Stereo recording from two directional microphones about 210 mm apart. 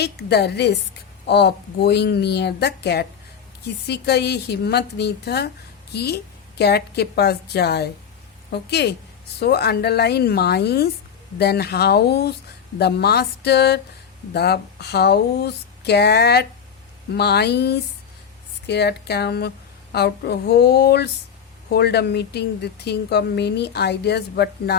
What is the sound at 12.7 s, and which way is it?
Speech, 50° left (ahead or behind).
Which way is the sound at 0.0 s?
50° left (ahead or behind).